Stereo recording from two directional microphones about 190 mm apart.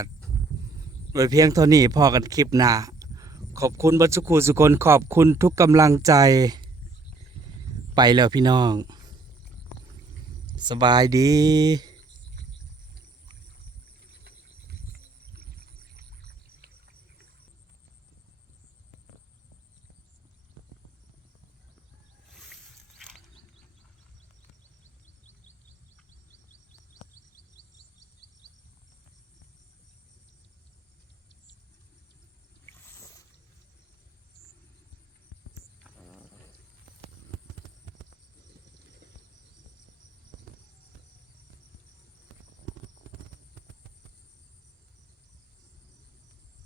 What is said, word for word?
ไว้เพียงเท่านี้พอกันคลิปหน้าขอบคุณบัดสุขุสุคนขอบคุณทุกกำลังใจไปแล้วพี่น้องสบายดี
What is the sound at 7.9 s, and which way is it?
Speech, 20° right (ahead or behind).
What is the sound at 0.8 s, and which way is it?
Speech, 20° right (ahead or behind).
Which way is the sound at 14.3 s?
55° right (ahead or behind).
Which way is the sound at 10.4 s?
25° right (ahead or behind).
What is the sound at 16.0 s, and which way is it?
Boat, 55° right (ahead or behind).